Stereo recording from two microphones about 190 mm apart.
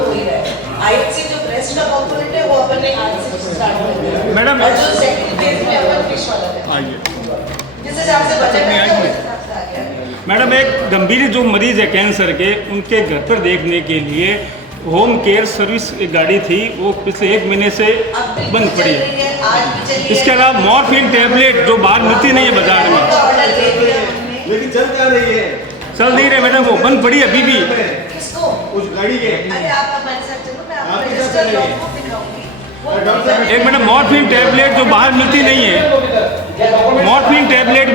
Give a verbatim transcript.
आइट से जो ब्रेस्ट का कंपोनेंट है वो अपन ने आज से स्टार्ट कर दिया मैडम, और जो सेकंड फेज में अपन फिश वाला है आइए जिस हिसाब से बजट है मैडम। एक गंभीर जो मरीज है कैंसर के, उनके घर पर देखने के लिए होम केयर सर्विस एक गाड़ी थी, वो पिछले एक महीने से बंद पड़ी है। इसके अलावा मॉर्फिन टैबलेट जो बाहर मिलती नहीं है बाजार में, लेकिन चल क्या रही है, चल नहीं रहे मैडम, वो बंद पड़ी है अभी भी उस गाड़ी के। अरे आप हमारे साथ चलो, मैं आपको रजिस्टर डॉक्टर दिखाऊंगी। एक मिनट, मॉर्फिन टैबलेट जो बाहर मिलती नहीं है, मॉर्फिन टैबलेट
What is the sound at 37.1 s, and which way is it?
A man's voice, 30° right (ahead or behind).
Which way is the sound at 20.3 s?
30° right (ahead or behind).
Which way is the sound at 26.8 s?
30° right (ahead or behind).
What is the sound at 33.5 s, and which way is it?
A man's voice, 30° right (ahead or behind).